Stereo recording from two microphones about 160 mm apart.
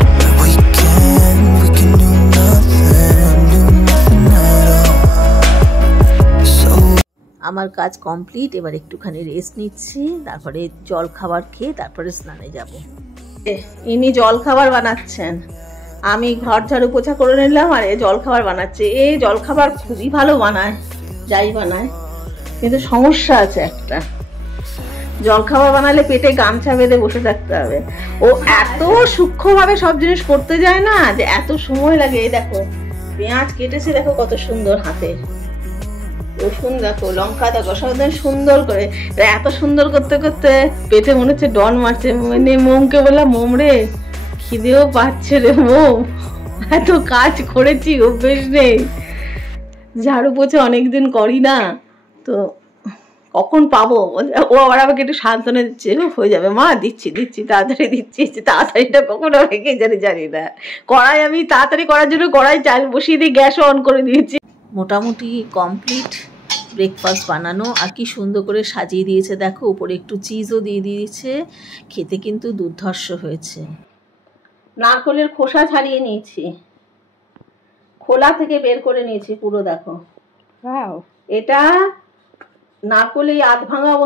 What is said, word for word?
We can, we can do nothing, do nothing at all. So আমার কাজ complete, এবার একটুখানি রেস্ট নিচ্ছি, তারপরে জল খাবার খেয়ে তারপরে স্নানে যাব। ইনি জল খাবার বানাচ্ছেন, আমি ঘর ঝাড়ু পোছা করে নিলাম আর এ জল খাবার বানাচ্ছে। এ জল খাবার খুবই ভালো বানায়, যাই বানায়, কিন্তু সমস্যা আছে একটা, জল খাবার বানালে পেটে গামছা বেঁধে বসে থাকতে হবে। ও এত সূক্ষ্মভাবে সব জিনিস করতে যায় না যে এত সময় লাগে। এই দেখো পেঁয়াজ কেটেছে, দেখো কত সুন্দর হাতে, রসুন দেখো, লঙ্কা দেখো, সব সুন্দর করে। এত সুন্দর করতে করতে পেটে মনে হচ্ছে ডন মারছে। মানে মোমকে বললাম, মোম রে খিদেও পাচ্ছে রে মোম, এত কাজ করেছি, অভ্যেস নেই, ঝাড়ু পোছা অনেকদিন করি না, তো কখন পাবো। ও আবার আমাকে একটু সান্ত্বনা দিচ্ছে, হয়ে যাবে মা, দিচ্ছি দিচ্ছি তাড়াতাড়ি দিচ্ছি। তাড়াতাড়িটা কখন হবে কে জানি, জানি না। কড়াই আমি তাড়াতাড়ি করার জন্য কড়াই চাল বসিয়ে দিয়ে গ্যাসও অন করে দিয়েছি। মোটামুটি কমপ্লিট ব্রেকফাস্ট বানানো, আর কি সুন্দর করে সাজিয়ে দিয়েছে দেখো, উপরে একটু চিজও দিয়ে দিয়েছে। খেতে কিন্তু দুর্ধর্ষ হয়েছে। নারকলের খোসা ছাড়িয়ে নিয়েছি, খোলা থেকে বের করে নিয়েছি পুরো, দেখো। এটা নারকল এই আধ ভাঙা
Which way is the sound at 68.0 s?
5° left (ahead or behind).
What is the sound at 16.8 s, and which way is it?
A woman's voice, 20° left (ahead or behind).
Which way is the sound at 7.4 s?
20° right (ahead or behind).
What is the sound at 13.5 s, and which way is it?
A woman's voice, 15° left (ahead or behind).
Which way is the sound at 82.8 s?
60° left (ahead or behind).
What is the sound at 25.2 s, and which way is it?
A woman's voice, 15° left (ahead or behind).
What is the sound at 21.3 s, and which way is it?
A woman's voice, 40° right (ahead or behind).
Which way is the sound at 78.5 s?
60° left (ahead or behind).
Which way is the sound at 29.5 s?
5° left (ahead or behind).